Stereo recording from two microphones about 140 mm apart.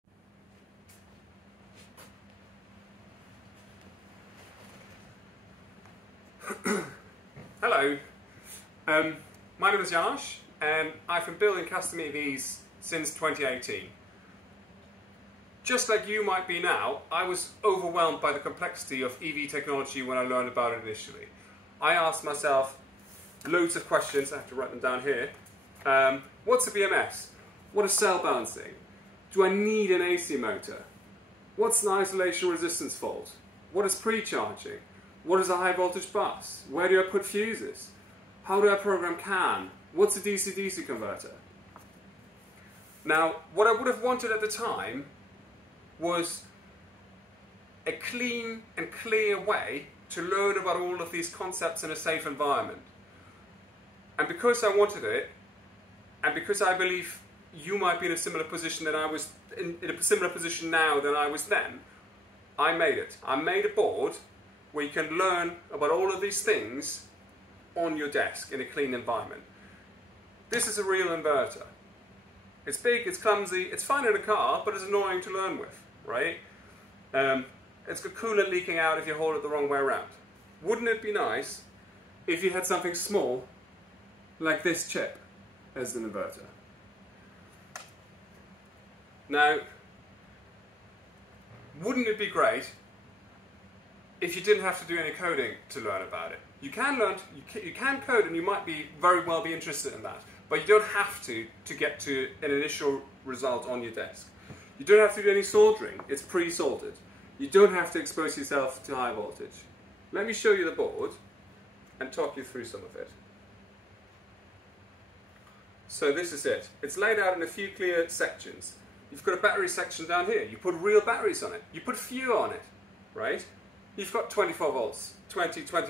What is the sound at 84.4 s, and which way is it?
A man's voice, 15° right (ahead or behind).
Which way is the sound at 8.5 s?
15° right (ahead or behind).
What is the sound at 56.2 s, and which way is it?
A man's voice, 15° right (ahead or behind).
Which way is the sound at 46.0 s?
15° right (ahead or behind).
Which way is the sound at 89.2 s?
15° right (ahead or behind).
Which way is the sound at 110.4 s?
15° right (ahead or behind).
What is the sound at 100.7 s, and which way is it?
A man's voice, 15° right (ahead or behind).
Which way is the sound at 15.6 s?
20° right (ahead or behind).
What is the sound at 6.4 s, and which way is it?
Throat clearing, 15° right (ahead or behind).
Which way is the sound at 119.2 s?
15° right (ahead or behind).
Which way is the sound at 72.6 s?
15° right (ahead or behind).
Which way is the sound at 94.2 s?
15° right (ahead or behind).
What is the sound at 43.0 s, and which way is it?
Speech, 15° right (ahead or behind).